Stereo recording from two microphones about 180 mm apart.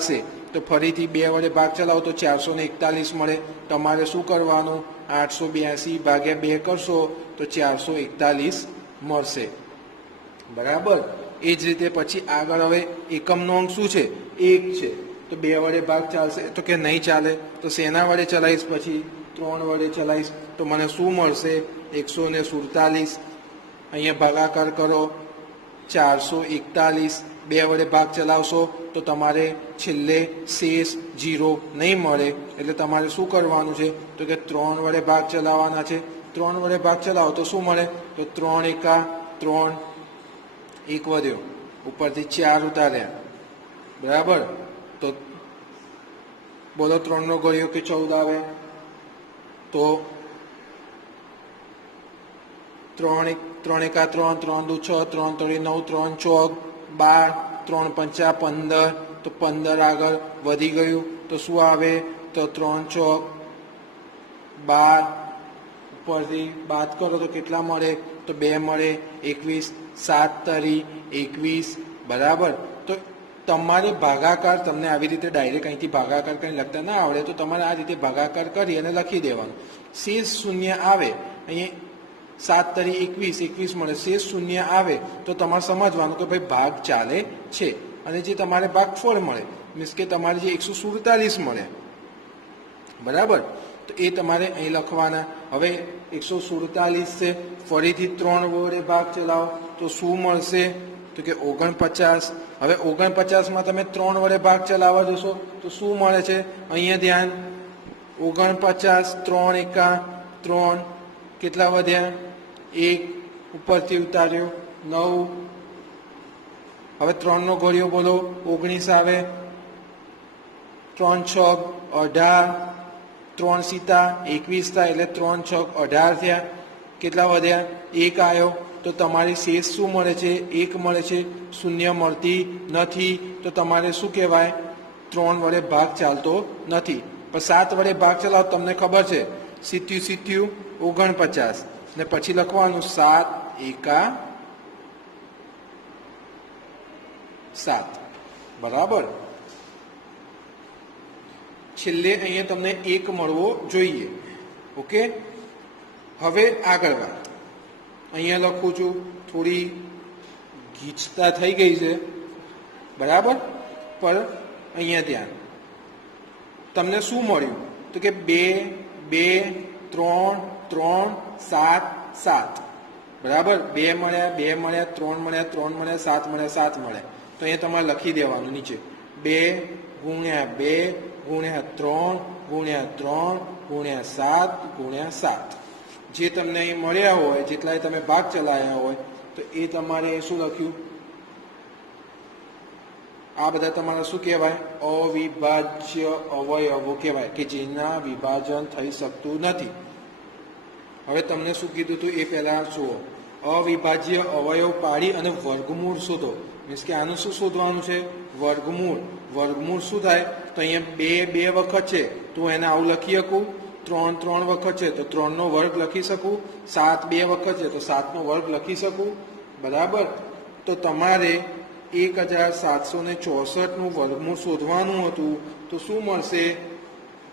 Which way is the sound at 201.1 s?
50° right (ahead or behind).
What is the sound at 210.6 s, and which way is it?
A man's voice, 40° right (ahead or behind).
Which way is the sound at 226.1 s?
45° right (ahead or behind).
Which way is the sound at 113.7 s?
45° right (ahead or behind).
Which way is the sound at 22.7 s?
60° right (ahead or behind).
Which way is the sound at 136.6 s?
45° right (ahead or behind).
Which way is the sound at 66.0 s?
35° right (ahead or behind).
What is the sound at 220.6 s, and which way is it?
A man's voice, 50° right (ahead or behind).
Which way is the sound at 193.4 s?
40° right (ahead or behind).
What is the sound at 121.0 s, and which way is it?
A man's voice, 45° right (ahead or behind).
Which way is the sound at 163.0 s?
35° right (ahead or behind).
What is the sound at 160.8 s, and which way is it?
A man's voice, 40° right (ahead or behind).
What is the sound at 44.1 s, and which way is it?
A man's voice, 45° right (ahead or behind).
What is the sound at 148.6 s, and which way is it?
A man's voice, 35° right (ahead or behind).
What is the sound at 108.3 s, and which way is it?
A man's voice, 50° right (ahead or behind).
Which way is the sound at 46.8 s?
50° right (ahead or behind).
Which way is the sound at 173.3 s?
40° right (ahead or behind).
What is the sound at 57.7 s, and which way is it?
A man's voice, 40° right (ahead or behind).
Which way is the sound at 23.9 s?
45° right (ahead or behind).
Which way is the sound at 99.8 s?
50° right (ahead or behind).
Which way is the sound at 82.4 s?
45° right (ahead or behind).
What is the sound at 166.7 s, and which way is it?
A man's voice, 35° right (ahead or behind).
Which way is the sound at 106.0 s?
50° right (ahead or behind).